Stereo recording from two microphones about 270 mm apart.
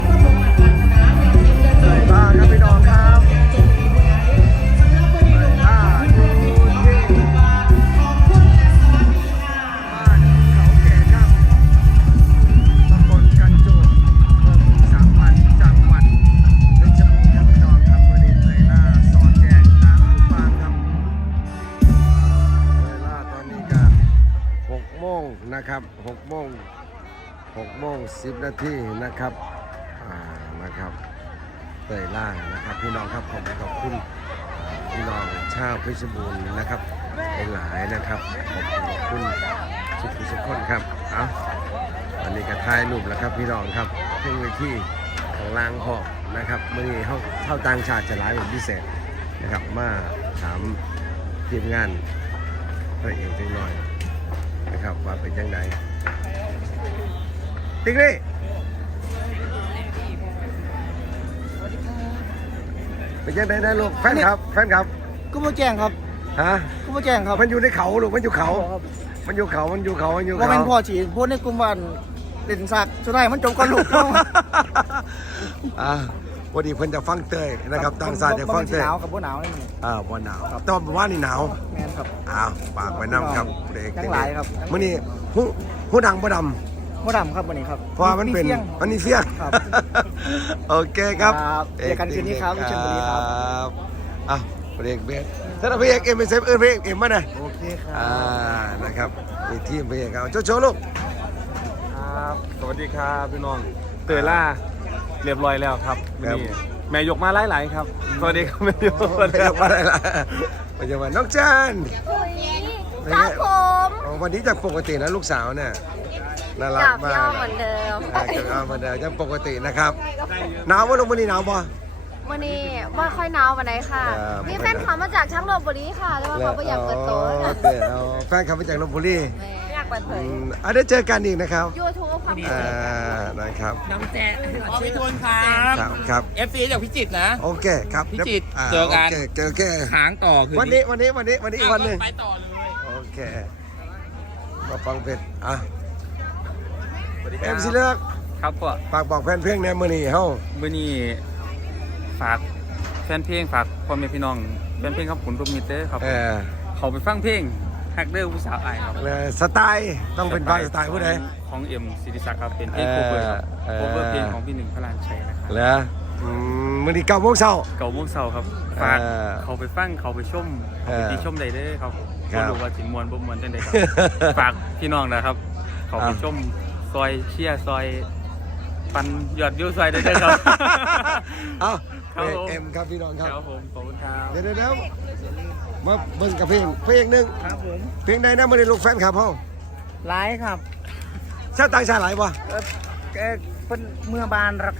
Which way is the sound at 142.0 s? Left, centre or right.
Right.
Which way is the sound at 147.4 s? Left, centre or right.
Centre.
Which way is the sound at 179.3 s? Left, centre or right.
Centre.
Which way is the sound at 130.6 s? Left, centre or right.
Centre.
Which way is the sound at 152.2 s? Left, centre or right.
Centre.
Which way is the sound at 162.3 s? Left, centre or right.
Centre.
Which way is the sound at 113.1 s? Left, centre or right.
Centre.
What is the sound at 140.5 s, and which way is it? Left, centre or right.
Speech, centre.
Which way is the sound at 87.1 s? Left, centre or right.
Centre.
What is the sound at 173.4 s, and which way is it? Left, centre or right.
Speech, centre.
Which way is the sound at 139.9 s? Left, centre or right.
Right.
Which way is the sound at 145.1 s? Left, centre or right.
Centre.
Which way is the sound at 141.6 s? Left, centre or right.
Right.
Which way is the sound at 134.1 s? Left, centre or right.
Right.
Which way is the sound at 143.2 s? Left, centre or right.
Centre.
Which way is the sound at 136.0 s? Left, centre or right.
Centre.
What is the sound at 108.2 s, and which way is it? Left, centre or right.
Speech, centre.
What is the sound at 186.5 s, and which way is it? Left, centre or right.
A man's voice, centre.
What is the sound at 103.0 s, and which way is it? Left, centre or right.
Speech, centre.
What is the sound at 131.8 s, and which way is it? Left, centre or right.
Speech, right.